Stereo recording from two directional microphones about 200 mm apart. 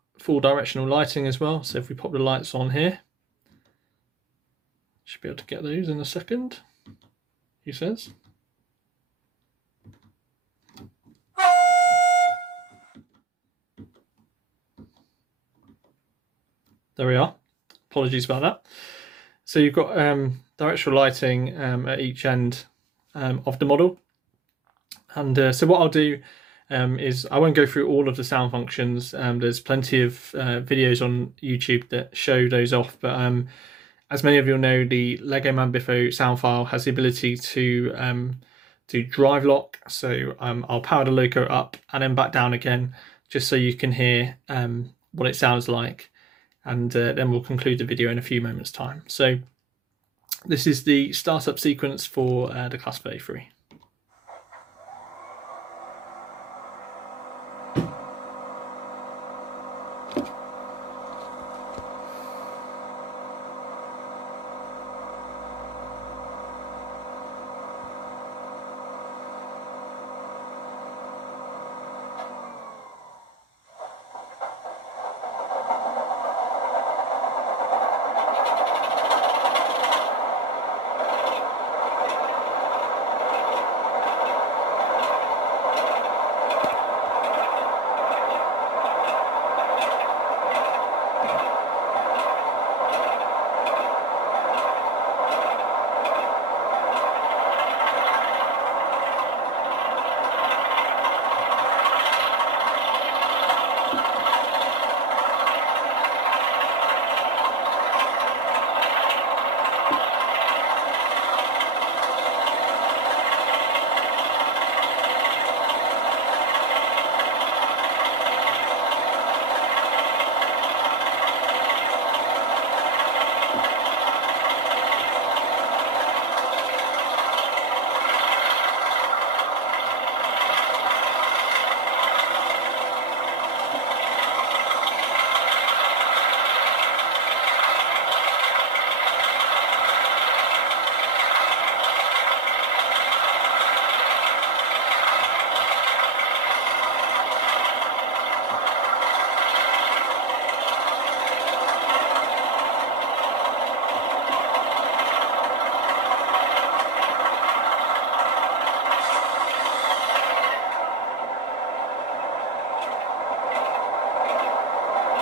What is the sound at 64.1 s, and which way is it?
Vehicle, 30° left (ahead or behind).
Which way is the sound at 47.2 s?
5° right (ahead or behind).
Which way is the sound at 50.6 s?
5° right (ahead or behind).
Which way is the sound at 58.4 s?
30° left (ahead or behind).